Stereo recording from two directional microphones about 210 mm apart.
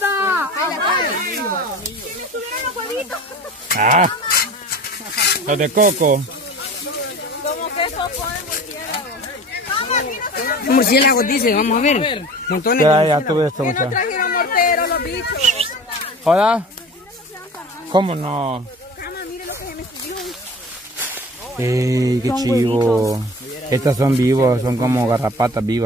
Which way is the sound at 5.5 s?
40° right (ahead or behind).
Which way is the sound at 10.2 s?
45° left (ahead or behind).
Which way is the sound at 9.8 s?
30° left (ahead or behind).